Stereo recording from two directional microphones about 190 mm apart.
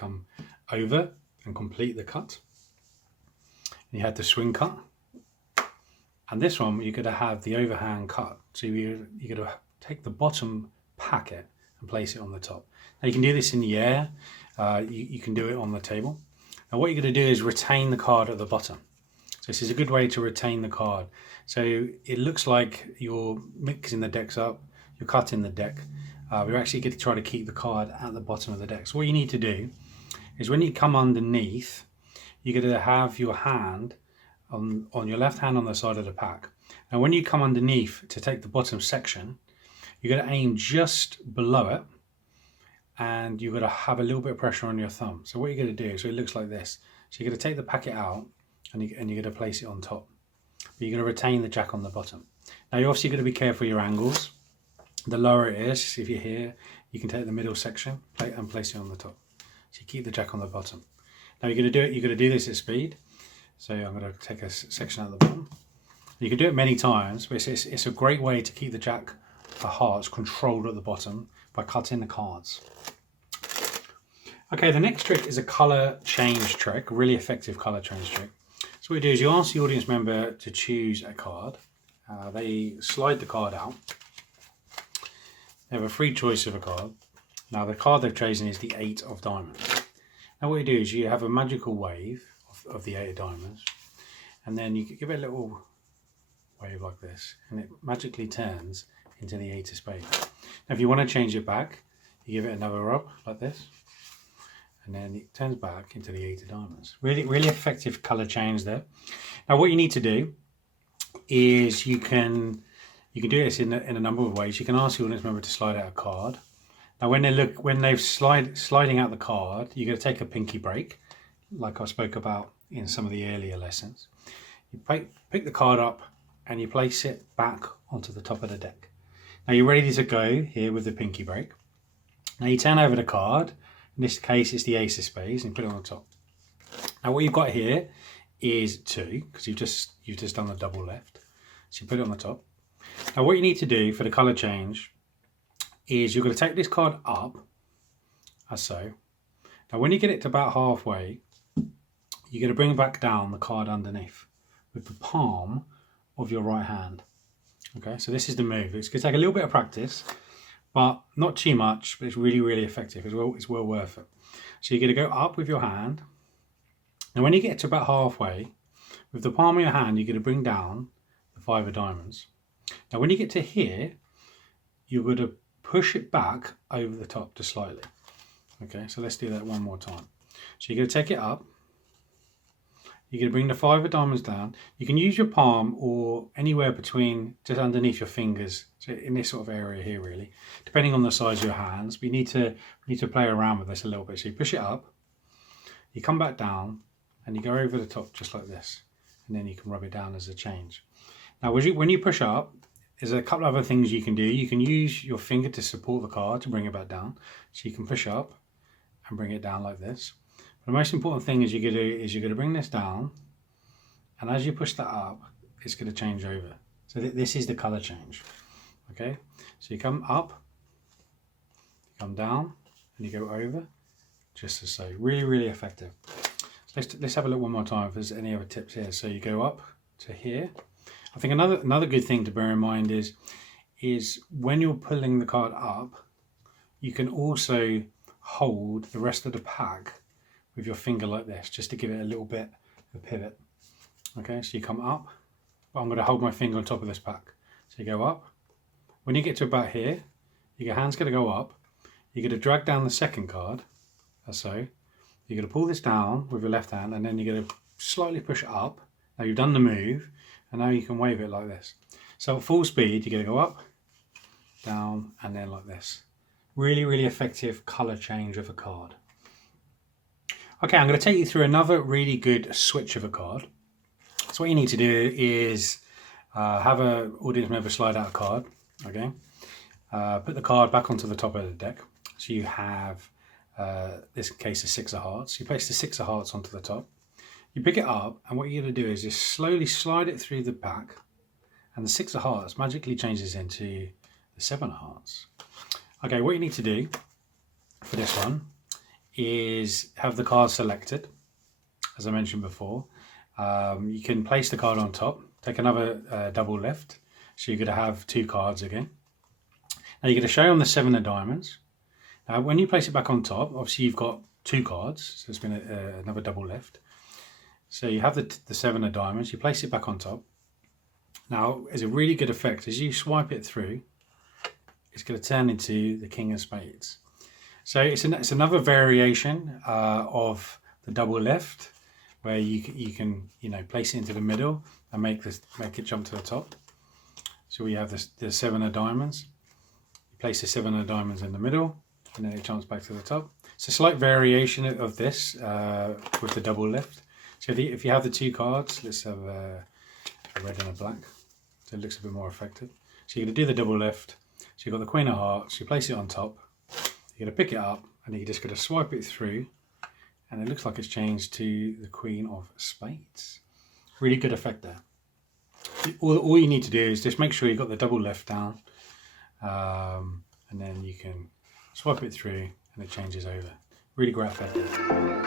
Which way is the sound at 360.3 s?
30° right (ahead or behind).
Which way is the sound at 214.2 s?
30° right (ahead or behind).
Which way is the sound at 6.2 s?
35° right (ahead or behind).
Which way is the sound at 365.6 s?
20° right (ahead or behind).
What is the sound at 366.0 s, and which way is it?
Speech, 30° right (ahead or behind).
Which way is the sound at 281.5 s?
25° right (ahead or behind).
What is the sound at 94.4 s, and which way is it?
Speech, 30° right (ahead or behind).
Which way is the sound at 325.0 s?
30° right (ahead or behind).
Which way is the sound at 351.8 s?
25° right (ahead or behind).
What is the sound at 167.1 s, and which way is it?
Speech, 35° right (ahead or behind).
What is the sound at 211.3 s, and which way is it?
Speech, 30° right (ahead or behind).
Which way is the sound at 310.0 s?
25° right (ahead or behind).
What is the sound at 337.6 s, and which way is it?
Speech, 25° right (ahead or behind).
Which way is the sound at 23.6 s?
30° right (ahead or behind).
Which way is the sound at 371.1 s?
40° right (ahead or behind).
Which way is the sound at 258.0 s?
30° right (ahead or behind).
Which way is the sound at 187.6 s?
25° right (ahead or behind).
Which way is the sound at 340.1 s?
25° right (ahead or behind).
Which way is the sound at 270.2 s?
25° right (ahead or behind).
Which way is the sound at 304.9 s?
30° right (ahead or behind).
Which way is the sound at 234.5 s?
30° right (ahead or behind).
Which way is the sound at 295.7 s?
30° right (ahead or behind).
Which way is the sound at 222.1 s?
35° right (ahead or behind).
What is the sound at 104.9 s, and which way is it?
Speech, 30° right (ahead or behind).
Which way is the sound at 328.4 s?
25° right (ahead or behind).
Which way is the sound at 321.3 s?
30° right (ahead or behind).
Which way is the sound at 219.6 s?
30° right (ahead or behind).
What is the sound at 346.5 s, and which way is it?
Speech, 30° right (ahead or behind).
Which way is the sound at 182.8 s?
30° right (ahead or behind).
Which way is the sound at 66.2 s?
30° right (ahead or behind).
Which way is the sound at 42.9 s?
35° right (ahead or behind).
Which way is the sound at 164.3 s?
30° right (ahead or behind).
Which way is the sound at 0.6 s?
40° right (ahead or behind).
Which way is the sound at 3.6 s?
35° right (ahead or behind).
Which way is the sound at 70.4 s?
30° right (ahead or behind).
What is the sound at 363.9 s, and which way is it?
Speech, 30° right (ahead or behind).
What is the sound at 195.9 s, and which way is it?
Speech, 30° right (ahead or behind).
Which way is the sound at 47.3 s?
35° right (ahead or behind).